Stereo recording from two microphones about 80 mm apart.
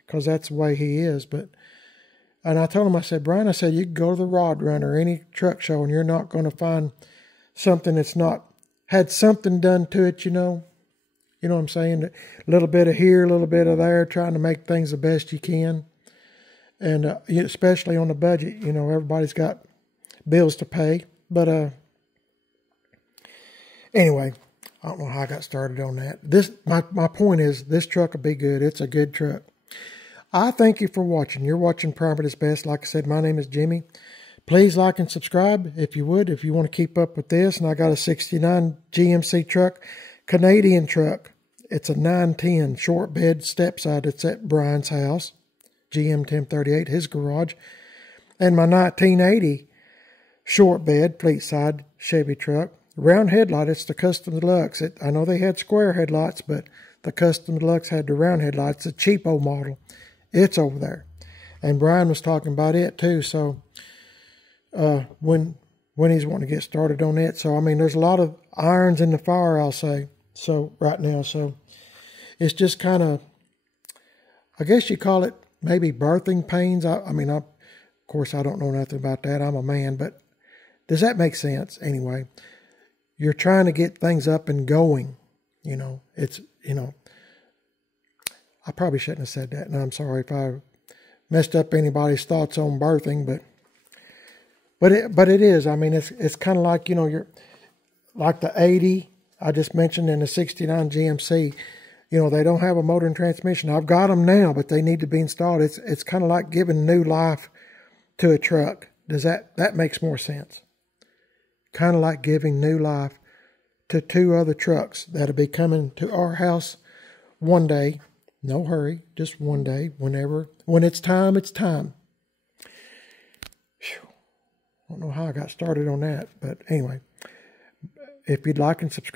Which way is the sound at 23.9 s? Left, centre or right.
Left.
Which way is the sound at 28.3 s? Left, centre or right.
Left.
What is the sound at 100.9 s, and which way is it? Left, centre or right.
Speech, left.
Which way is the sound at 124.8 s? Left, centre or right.
Centre.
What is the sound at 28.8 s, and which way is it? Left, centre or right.
Speech, left.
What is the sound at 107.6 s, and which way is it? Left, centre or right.
Speech, left.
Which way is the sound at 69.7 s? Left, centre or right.
Left.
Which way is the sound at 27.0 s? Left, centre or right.
Left.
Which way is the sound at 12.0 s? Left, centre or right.
Left.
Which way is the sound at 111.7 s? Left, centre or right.
Left.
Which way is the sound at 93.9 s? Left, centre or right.
Left.